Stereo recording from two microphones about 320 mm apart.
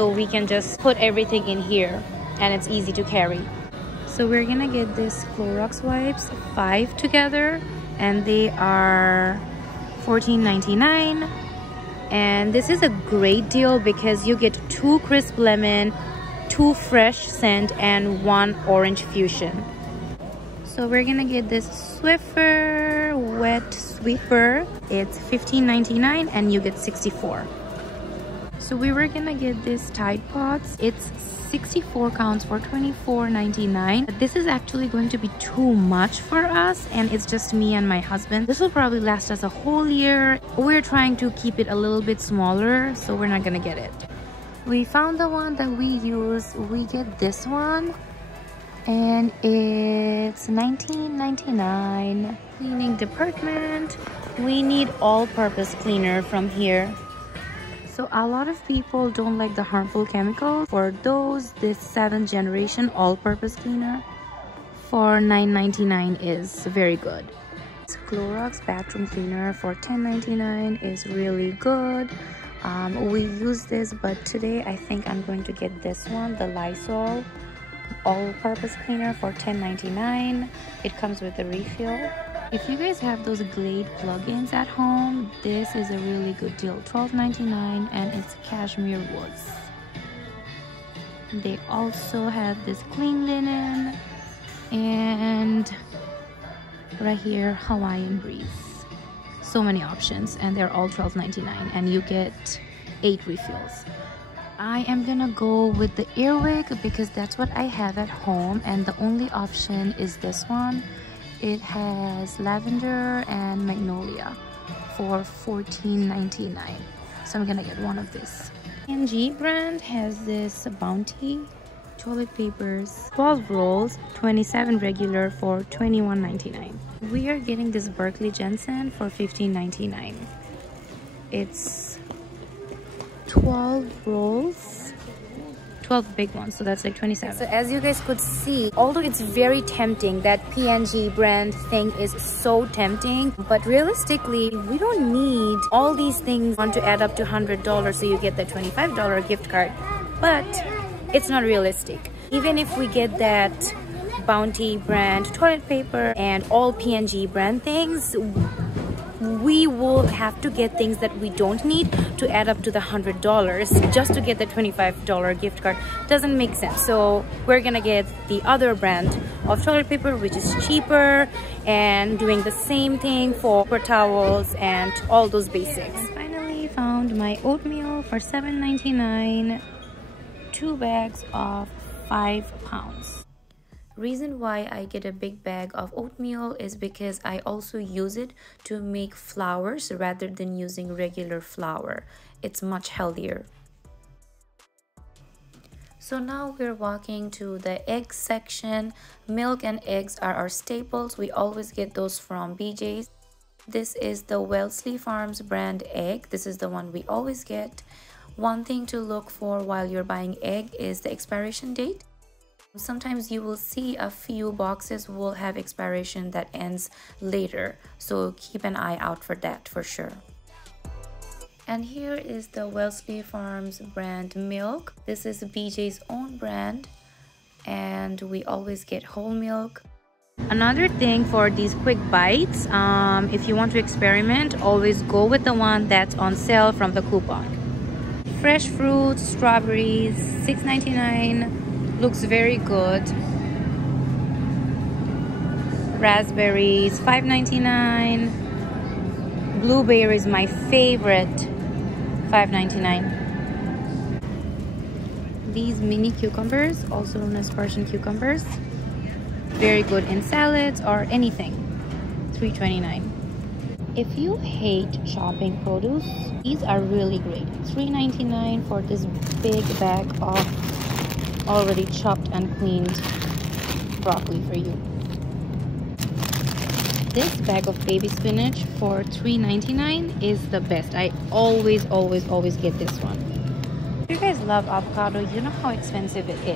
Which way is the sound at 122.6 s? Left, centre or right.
Centre.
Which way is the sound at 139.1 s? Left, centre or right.
Centre.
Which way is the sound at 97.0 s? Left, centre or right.
Centre.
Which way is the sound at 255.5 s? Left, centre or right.
Centre.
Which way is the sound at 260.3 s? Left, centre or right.
Centre.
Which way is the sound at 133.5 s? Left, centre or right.
Centre.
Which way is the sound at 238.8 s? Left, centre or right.
Centre.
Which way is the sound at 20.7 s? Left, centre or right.
Centre.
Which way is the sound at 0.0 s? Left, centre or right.
Centre.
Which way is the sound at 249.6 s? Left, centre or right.
Centre.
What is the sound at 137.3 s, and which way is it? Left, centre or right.
A woman's voice, centre.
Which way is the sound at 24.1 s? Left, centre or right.
Centre.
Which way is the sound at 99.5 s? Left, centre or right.
Centre.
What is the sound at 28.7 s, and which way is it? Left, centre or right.
A woman's voice, centre.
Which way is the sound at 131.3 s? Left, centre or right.
Centre.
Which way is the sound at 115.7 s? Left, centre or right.
Centre.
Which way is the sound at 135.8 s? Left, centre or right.
Centre.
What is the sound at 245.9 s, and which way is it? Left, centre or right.
A woman's voice, centre.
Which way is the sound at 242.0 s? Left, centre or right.
Centre.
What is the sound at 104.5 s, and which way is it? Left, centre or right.
Speech, centre.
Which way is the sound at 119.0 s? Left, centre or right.
Centre.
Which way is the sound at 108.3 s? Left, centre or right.
Left.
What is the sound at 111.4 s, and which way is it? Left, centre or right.
Speech, centre.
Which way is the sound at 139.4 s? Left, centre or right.
Centre.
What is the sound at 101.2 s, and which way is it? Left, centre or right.
Speech, centre.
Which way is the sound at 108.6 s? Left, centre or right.
Centre.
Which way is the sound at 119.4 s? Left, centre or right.
Centre.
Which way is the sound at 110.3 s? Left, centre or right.
Centre.